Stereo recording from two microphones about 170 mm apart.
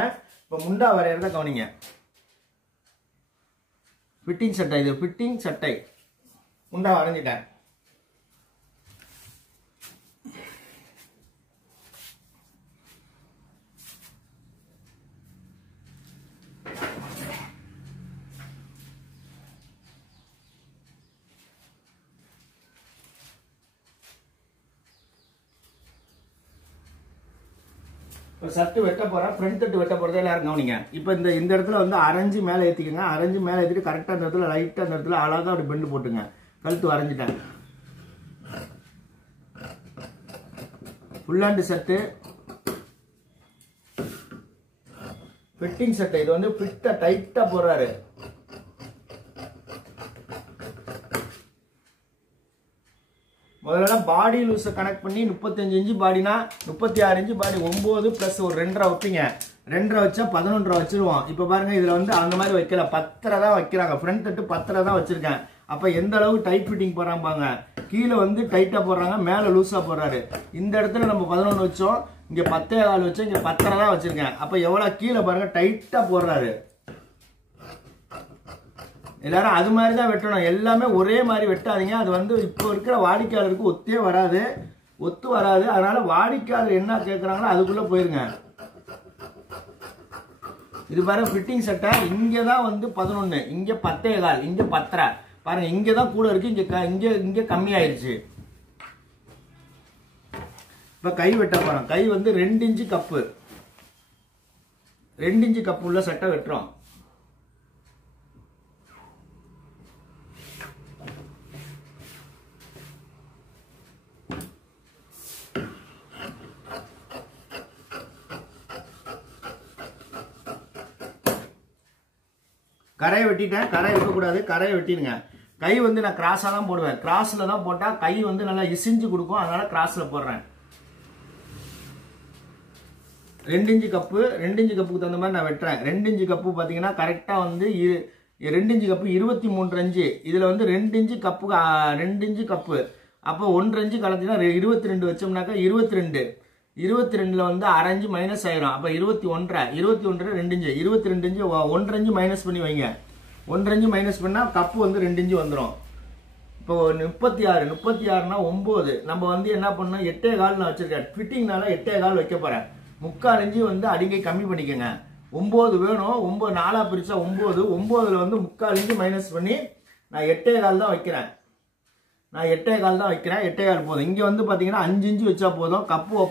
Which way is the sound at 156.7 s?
Centre (ahead or behind).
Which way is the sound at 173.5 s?
5° left (ahead or behind).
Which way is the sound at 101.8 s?
Centre (ahead or behind).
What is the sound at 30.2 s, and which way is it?
Speech, centre (ahead or behind).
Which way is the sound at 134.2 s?
Centre (ahead or behind).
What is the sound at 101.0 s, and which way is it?
Speech, 10° left (ahead or behind).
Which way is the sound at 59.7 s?
15° left (ahead or behind).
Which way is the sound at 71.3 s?
Centre (ahead or behind).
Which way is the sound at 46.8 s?
10° right (ahead or behind).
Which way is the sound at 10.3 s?
55° right (ahead or behind).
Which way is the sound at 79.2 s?
5° left (ahead or behind).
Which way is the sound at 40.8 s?
10° left (ahead or behind).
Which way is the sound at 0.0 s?
20° right (ahead or behind).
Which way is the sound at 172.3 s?
15° right (ahead or behind).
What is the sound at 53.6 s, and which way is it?
Speech, 10° right (ahead or behind).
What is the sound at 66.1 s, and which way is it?
Speech, 5° left (ahead or behind).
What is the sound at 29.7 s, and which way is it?
Speech, 10° right (ahead or behind).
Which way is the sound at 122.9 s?
5° left (ahead or behind).